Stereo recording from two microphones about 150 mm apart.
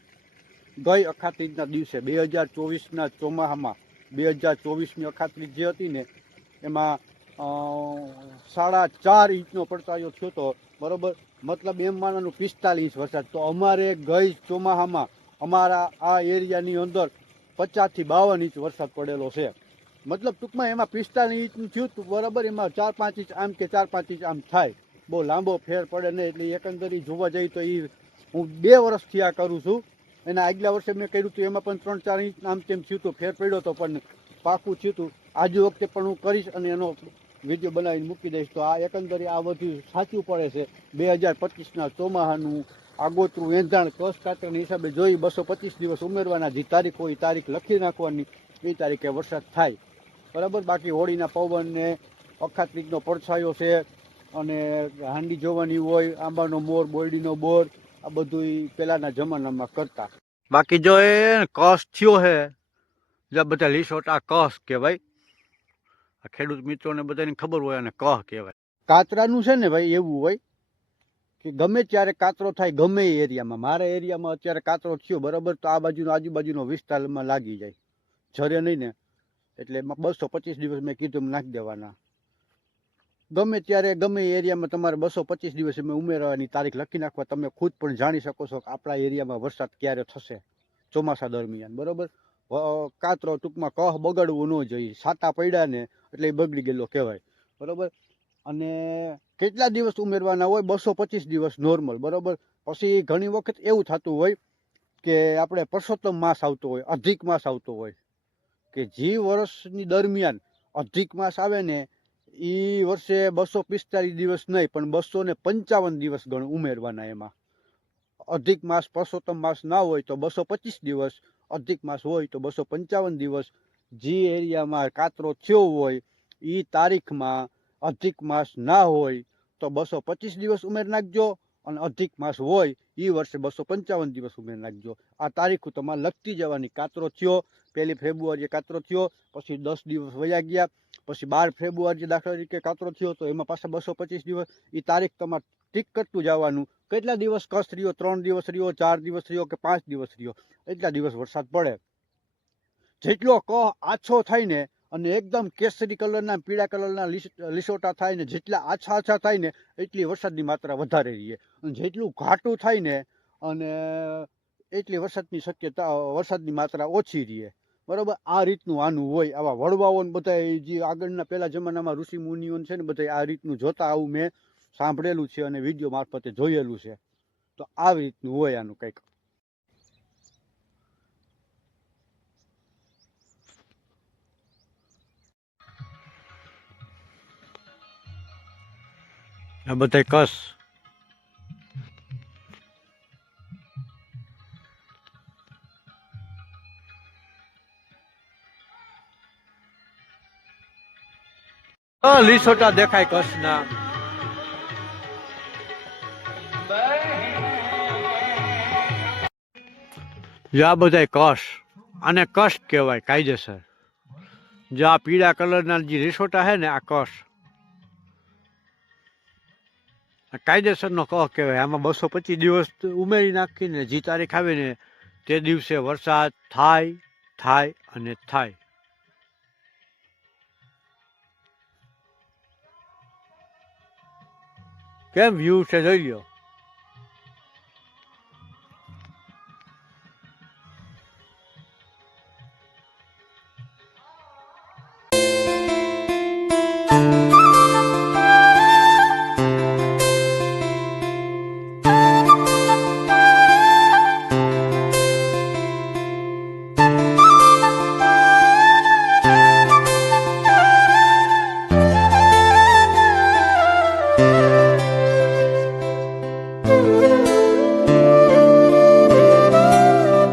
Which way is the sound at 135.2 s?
30° right (ahead or behind).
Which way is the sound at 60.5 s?
10° right (ahead or behind).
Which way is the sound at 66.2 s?
10° right (ahead or behind).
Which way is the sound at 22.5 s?
35° right (ahead or behind).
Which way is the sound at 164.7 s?
25° right (ahead or behind).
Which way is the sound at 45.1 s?
30° right (ahead or behind).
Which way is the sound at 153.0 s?
25° right (ahead or behind).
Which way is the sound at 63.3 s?
Centre (ahead or behind).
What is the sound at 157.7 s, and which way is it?
Speech, 25° right (ahead or behind).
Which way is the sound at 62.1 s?
10° left (ahead or behind).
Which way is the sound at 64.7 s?
5° left (ahead or behind).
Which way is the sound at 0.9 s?
30° right (ahead or behind).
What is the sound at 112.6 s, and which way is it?
Speech, 35° right (ahead or behind).